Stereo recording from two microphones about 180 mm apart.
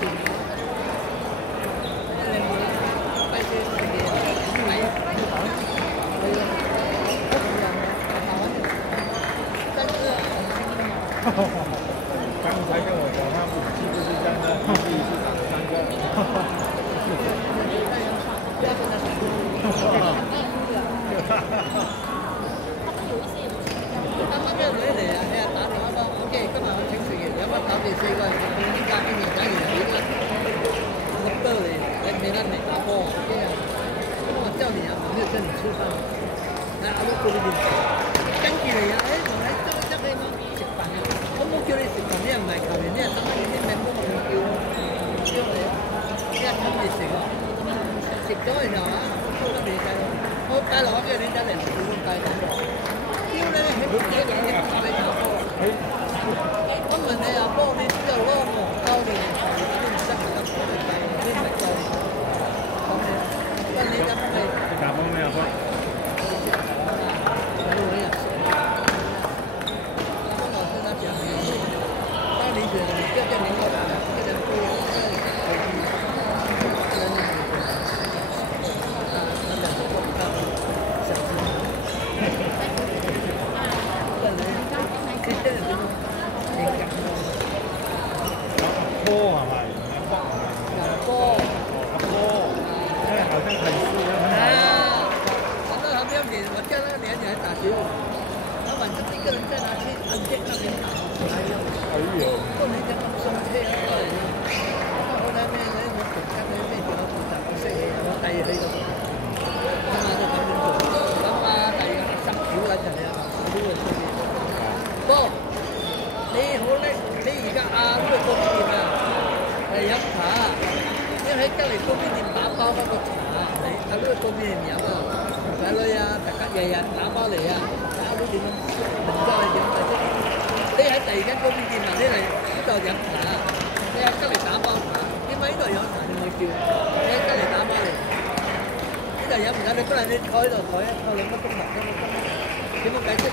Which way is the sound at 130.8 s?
60° left (ahead or behind).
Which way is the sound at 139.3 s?
60° left (ahead or behind).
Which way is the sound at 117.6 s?
60° left (ahead or behind).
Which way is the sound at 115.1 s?
65° left (ahead or behind).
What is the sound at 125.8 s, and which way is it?
Speech, 60° left (ahead or behind).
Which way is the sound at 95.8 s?
60° left (ahead or behind).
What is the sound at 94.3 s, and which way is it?
Run, 55° left (ahead or behind).